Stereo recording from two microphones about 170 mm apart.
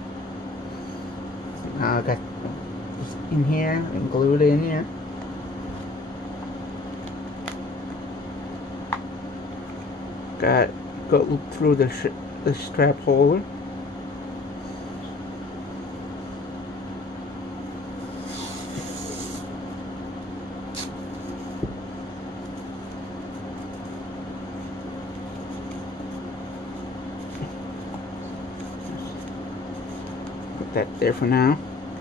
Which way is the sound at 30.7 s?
65° left (ahead or behind).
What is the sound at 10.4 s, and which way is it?
Speech, 65° left (ahead or behind).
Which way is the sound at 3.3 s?
60° left (ahead or behind).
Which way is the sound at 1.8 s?
60° left (ahead or behind).